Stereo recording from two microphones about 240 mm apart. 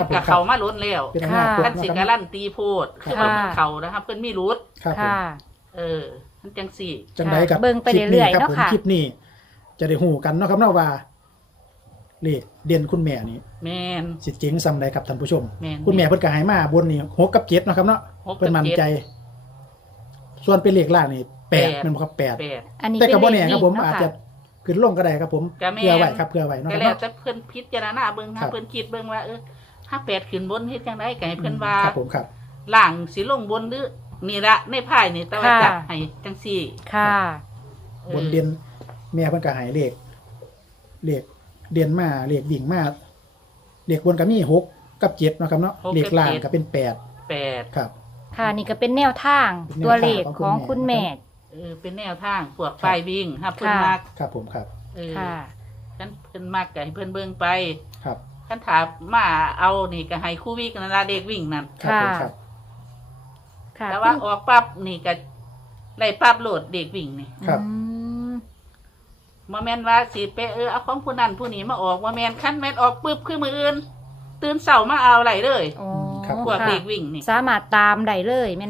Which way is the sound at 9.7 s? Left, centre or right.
Left.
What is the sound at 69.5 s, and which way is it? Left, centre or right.
A woman's voice, centre.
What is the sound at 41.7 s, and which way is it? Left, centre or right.
Speech, left.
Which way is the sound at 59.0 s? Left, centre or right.
Centre.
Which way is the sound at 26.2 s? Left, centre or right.
Left.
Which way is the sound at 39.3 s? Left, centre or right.
Left.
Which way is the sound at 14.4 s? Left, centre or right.
Left.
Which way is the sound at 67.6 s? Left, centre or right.
Centre.